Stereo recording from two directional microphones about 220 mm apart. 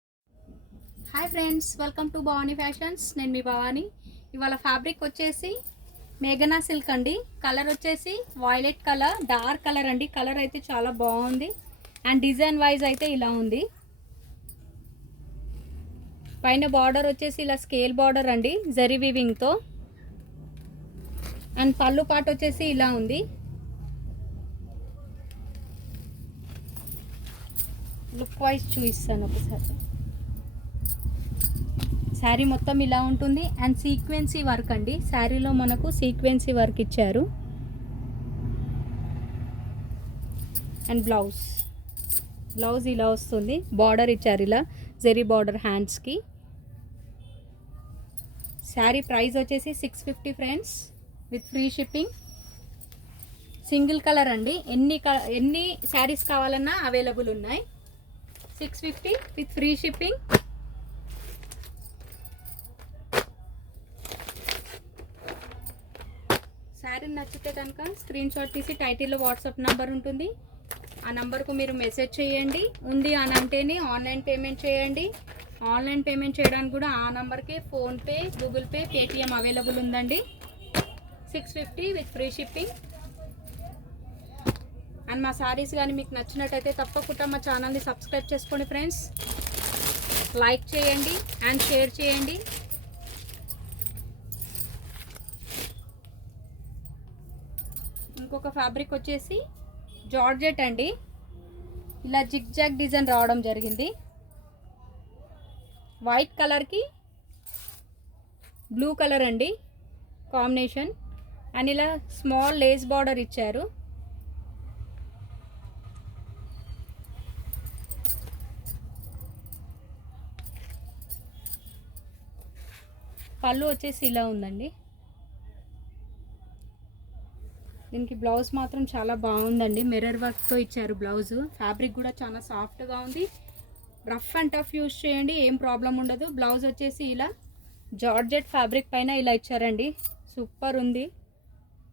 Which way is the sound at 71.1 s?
45° right (ahead or behind).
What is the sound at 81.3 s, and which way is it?
Speech, 50° right (ahead or behind).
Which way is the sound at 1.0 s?
15° right (ahead or behind).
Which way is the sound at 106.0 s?
20° right (ahead or behind).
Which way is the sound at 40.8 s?
35° right (ahead or behind).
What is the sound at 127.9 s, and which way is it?
Speech, 30° right (ahead or behind).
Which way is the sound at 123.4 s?
35° right (ahead or behind).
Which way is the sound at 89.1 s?
25° right (ahead or behind).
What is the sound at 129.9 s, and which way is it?
Speech, 55° right (ahead or behind).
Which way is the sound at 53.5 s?
20° right (ahead or behind).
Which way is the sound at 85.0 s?
55° right (ahead or behind).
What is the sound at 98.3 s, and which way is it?
A woman's voice, 55° right (ahead or behind).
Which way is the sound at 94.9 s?
5° right (ahead or behind).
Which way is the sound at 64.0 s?
30° right (ahead or behind).